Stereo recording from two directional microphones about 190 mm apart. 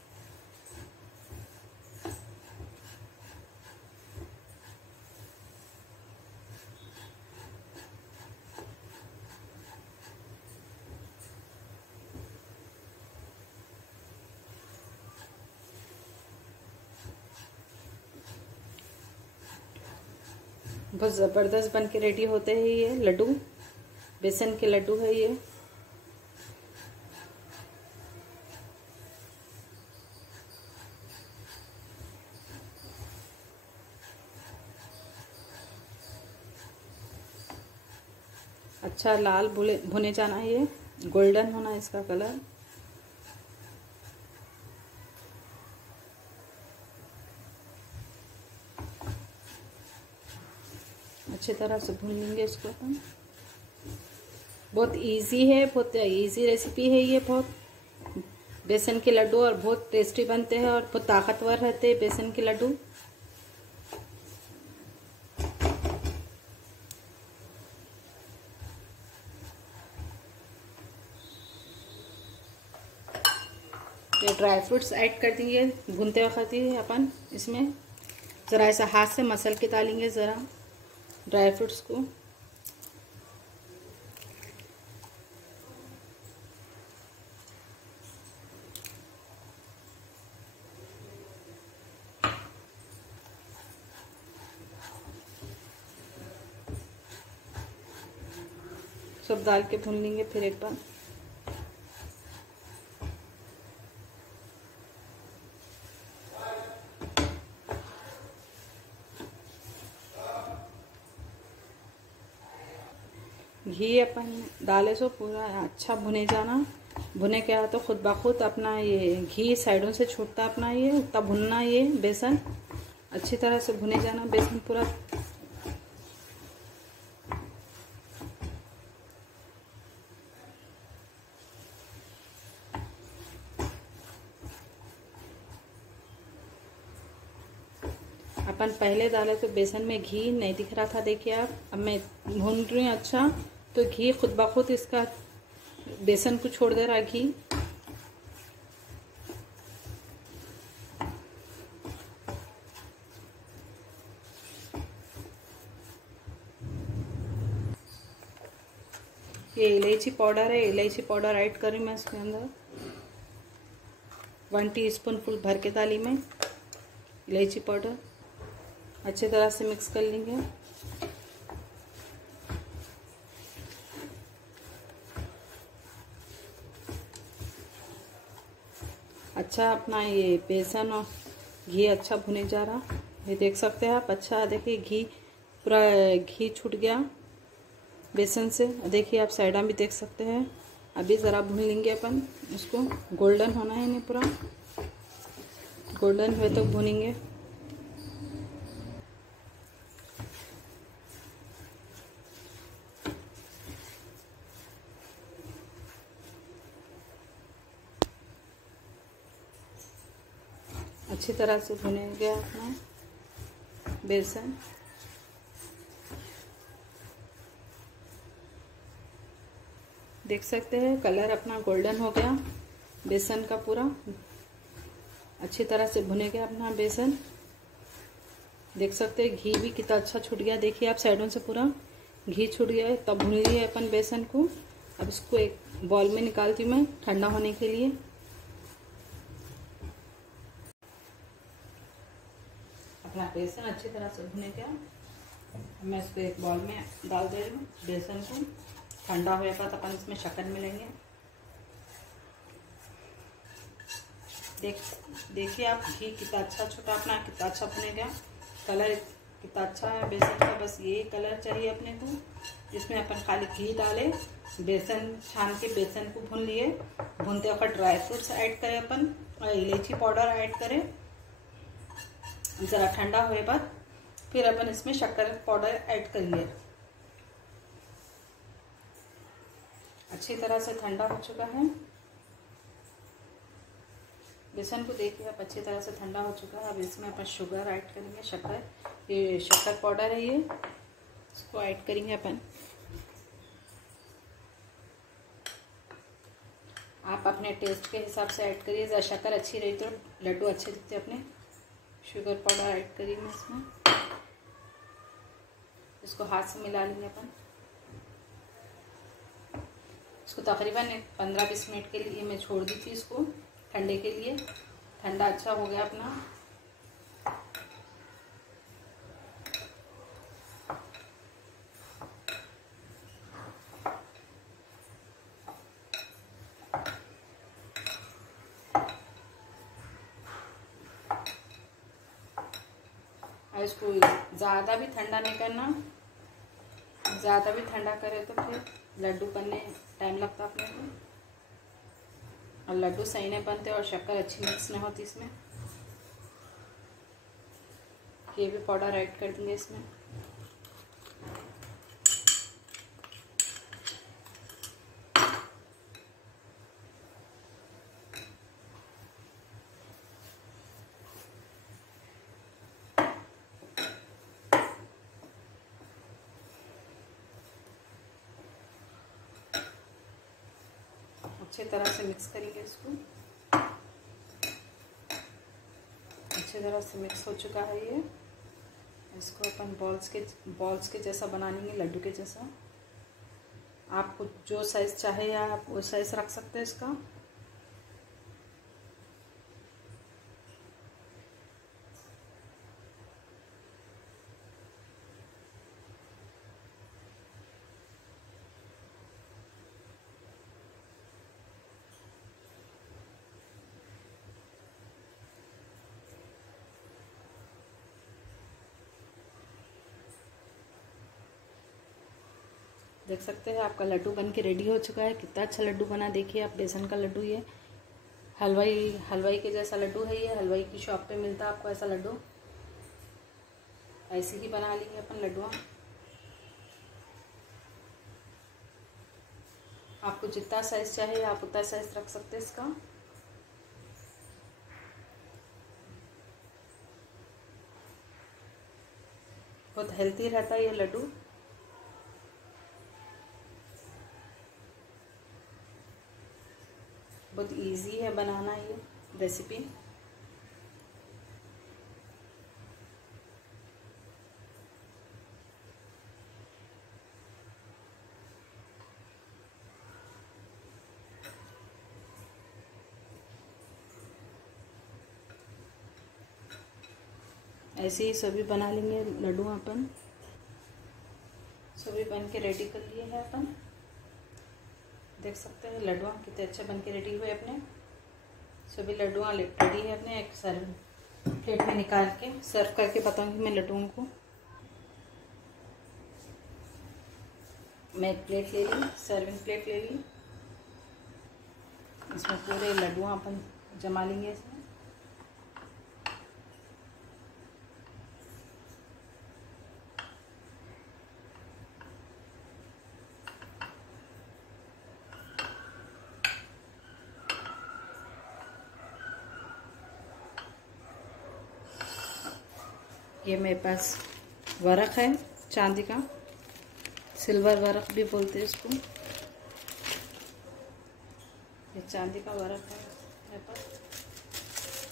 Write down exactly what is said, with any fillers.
बहुत ज़बरदस्त बन के रेडी होते हैं ये लड्डू। बेसन के लड्डू है ये। अच्छा लाल भुने भुने जाना है, ये गोल्डन होना इसका कलर। अच्छी तरह से भून लेंगे इसको अपन। बहुत इजी है, बहुत इजी रेसिपी है ये। बहुत बेसन के लड्डू और बहुत टेस्टी बनते हैं और बहुत ताकतवर रहते हैं बेसन के लड्डू। ये ड्राई फ्रूट्स ऐड कर देंगे भूनते वक्त ही अपन। इसमें ज़रा ऐसा हाथ से मसल के डालेंगे ज़रा ड्राई फ्रूट्स को। सब डाल के भून लेंगे फिर एक बार। घी अपन डाले सो पूरा अच्छा भुने जाना। भुने क्या तो खुद ब खुद अपना ये घी साइडों से छूटता अपना, ये उतना भुनना। ये बेसन अच्छी तरह से भुने जाना, बेसन पूरा। अपन पहले डाले तो बेसन में घी नहीं दिख रहा था, देखिए आप। अब मैं भून रही हूँ अच्छा, तो घी खुद ब खुद इसका बेसन को छोड़ दे रहा है घी। ये इलायची पाउडर है, इलायची पाउडर ऐड करी मैं इसके अंदर। वन टीस्पून फुल भर के डाली मैं इलायची पाउडर। अच्छी तरह से मिक्स कर लेंगे। अच्छा अपना ये बेसन और घी अच्छा भुने जा रहा, ये देख सकते हैं आप। अच्छा देखिए घी पूरा घी छूट गया बेसन से। देखिए आप साइडा भी देख सकते हैं। अभी ज़रा भून लेंगे अपन इसको। गोल्डन होना है नहीं, पूरा गोल्डन हुए तो भूनेंगे। अच्छी तरह से भुनेंगे अपना बेसन। देख सकते हैं कलर अपना गोल्डन हो गया बेसन का पूरा। अच्छी तरह से भुनेंगे अपना बेसन। देख सकते हैं घी भी कितना अच्छा छूट गया। देखिए आप साइडों से पूरा घी छूट गया है। तब भून लिए अपन बेसन को। अब इसको एक बॉल में निकालती हूँ मैं ठंडा होने के लिए। अपना बेसन अच्छी तरह से भुने गया। मैं इसको एक बॉल में डाल दे रही हूँ बेसन को। ठंडा होने के बाद अपन इसमें शक्कर मिलेंगे। देख देखिए आप घी कितना अच्छा छूटा अपना, कितना अच्छा भुने गया। कलर कितना अच्छा है बेसन का। बस ये कलर चाहिए अपने को, जिसमें अपन खाली घी डाले, बेसन छान के बेसन को भून लिए। भूनते वक्त ड्राई फ्रूट्स ऐड करें अपन और इलायची पाउडर ऐड करें। ज़रा ठंडा हुए बाद फिर अपन इसमें शक्कर पाउडर ऐड करेंगे। अच्छी तरह से ठंडा हो चुका है। बेसन को देखिए आप अच्छी तरह से ठंडा हो चुका है। अब इसमें अपन शुगर ऐड करेंगे, शक्कर, ये शक्कर पाउडर है ये, इसको ऐड करेंगे अपन। आप अपने टेस्ट के हिसाब से ऐड करिए, शक्कर अच्छी रही तो लड्डू अच्छे दिखते हैं अपने। शुगर पाउडर ऐड करिए मैं इसमें, इसको हाथ से मिला लेंगे अपन। इसको तकरीबन पंद्रह बीस मिनट के लिए मैं छोड़ दी थी इसको ठंडे के लिए। ठंडा अच्छा हो गया अपना। इसको ज़्यादा भी ठंडा नहीं करना, ज़्यादा भी ठंडा करे तो फिर लड्डू बनने टाइम लगता अपने को, और लड्डू सही नहीं बनते और शक्कर अच्छी मिक्स नहीं होती इसमें। ये भी पाउडर ऐड कर देंगे इसमें। अच्छे तरह से मिक्स करेंगे इसको। अच्छे तरह से मिक्स हो चुका है ये। इसको अपन बॉल्स के बॉल्स के जैसा बना लेंगे, लड्डू के जैसा। आपको जो साइज़ चाहे या आप वो साइज़ रख सकते हैं इसका। देख सकते हैं आपका लड्डू बन के रेडी हो चुका है। कितना अच्छा लड्डू बना, देखिए आप, बेसन का लड्डू। ये हलवाई हलवाई के जैसा लड्डू है ये। हलवाई की शॉप पे मिलता है आपको ऐसा लड्डू। ऐसे ही बना लेंगे अपन लड्डुआ। आपको जितना साइज चाहे आप उतना साइज रख सकते हैं इसका। बहुत हेल्थी रहता है ये लड्डू। बहुत इजी है बनाना ये रेसिपी। ऐसे ही सभी बना लेंगे लड्डू अपन। सभी बन के रेडी कर लिए हैं अपन। देख सकते हैं लड्डुआ कितने अच्छे बन के रेडी हुए अपने। सभी लड्डुआ रेडी है अपने। एक सर्व प्लेट में निकाल के सर्व करके बताऊंगी मैं लड्डुओं को। मैं एक प्लेट ले ली, सर्विंग प्लेट ले ली। इसमें पूरे लड्डुआ अपन जमा लेंगे इसमें। ये मेरे पास वरक है चांदी का, सिल्वर वरक भी बोलते हैं इसको। ये चांदी का वरक है मेरे पास।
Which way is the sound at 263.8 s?
35° left (ahead or behind).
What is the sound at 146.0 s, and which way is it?
Speech, 30° right (ahead or behind).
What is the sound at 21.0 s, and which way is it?
A woman's voice, 35° right (ahead or behind).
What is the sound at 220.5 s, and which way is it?
Speech, 35° right (ahead or behind).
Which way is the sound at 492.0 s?
Centre (ahead or behind).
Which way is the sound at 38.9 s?
30° right (ahead or behind).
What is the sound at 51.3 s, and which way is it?
Speech, 30° right (ahead or behind).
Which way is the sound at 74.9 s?
50° right (ahead or behind).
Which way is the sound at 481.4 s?
15° left (ahead or behind).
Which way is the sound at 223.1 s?
30° right (ahead or behind).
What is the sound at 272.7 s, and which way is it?
A woman's voice, 35° left (ahead or behind).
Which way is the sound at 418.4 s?
35° left (ahead or behind).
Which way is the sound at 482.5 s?
35° left (ahead or behind).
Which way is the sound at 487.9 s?
35° left (ahead or behind).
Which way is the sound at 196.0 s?
30° right (ahead or behind).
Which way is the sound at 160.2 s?
35° right (ahead or behind).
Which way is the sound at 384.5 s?
35° left (ahead or behind).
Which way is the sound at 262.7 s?
35° left (ahead or behind).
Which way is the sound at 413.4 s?
35° left (ahead or behind).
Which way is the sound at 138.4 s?
35° right (ahead or behind).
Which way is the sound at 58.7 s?
30° right (ahead or behind).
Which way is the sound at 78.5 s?
35° right (ahead or behind).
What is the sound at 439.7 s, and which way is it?
A woman's voice, 35° left (ahead or behind).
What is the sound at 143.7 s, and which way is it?
Speech, 35° right (ahead or behind).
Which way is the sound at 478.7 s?
35° left (ahead or behind).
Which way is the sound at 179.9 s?
35° right (ahead or behind).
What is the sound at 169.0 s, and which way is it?
A woman's voice, 30° right (ahead or behind).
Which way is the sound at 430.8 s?
30° left (ahead or behind).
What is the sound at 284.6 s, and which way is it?
A woman's voice, 35° left (ahead or behind).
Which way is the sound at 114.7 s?
35° right (ahead or behind).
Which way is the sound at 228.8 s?
30° right (ahead or behind).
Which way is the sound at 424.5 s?
35° left (ahead or behind).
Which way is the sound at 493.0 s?
15° left (ahead or behind).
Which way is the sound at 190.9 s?
30° right (ahead or behind).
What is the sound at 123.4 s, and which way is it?
A woman's voice, 35° right (ahead or behind).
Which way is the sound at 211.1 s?
30° right (ahead or behind).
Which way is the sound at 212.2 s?
Centre (ahead or behind).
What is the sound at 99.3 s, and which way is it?
Speech, 35° right (ahead or behind).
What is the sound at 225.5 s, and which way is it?
Speech, 30° right (ahead or behind).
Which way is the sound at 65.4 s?
Centre (ahead or behind).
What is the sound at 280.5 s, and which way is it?
A woman's voice, 35° left (ahead or behind).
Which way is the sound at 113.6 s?
35° right (ahead or behind).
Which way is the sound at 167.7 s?
35° right (ahead or behind).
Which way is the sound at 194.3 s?
15° left (ahead or behind).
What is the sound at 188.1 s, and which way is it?
A woman's voice, 30° right (ahead or behind).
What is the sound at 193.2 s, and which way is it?
Speech, 30° right (ahead or behind).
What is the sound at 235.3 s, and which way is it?
Speech, 35° right (ahead or behind).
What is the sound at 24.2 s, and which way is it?
A woman's voice, 30° right (ahead or behind).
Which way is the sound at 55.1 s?
30° right (ahead or behind).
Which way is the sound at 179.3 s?
30° right (ahead or behind).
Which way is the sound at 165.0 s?
35° right (ahead or behind).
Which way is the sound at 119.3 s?
30° right (ahead or behind).